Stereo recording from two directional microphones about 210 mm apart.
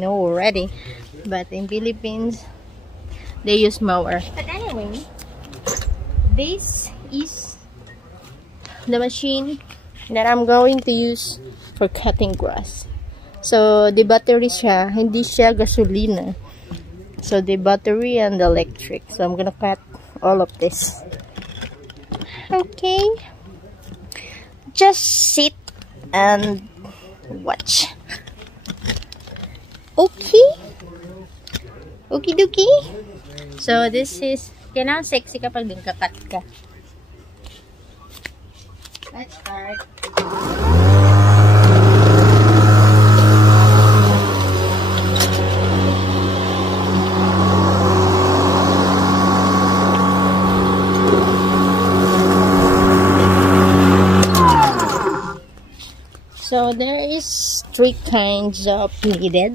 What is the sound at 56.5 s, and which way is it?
Speech, 20° right (ahead or behind).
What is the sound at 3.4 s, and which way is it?
Speech, 5° left (ahead or behind).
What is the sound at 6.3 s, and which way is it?
A woman's voice, 5° right (ahead or behind).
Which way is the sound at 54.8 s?
5° right (ahead or behind).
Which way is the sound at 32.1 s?
Centre (ahead or behind).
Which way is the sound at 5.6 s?
20° right (ahead or behind).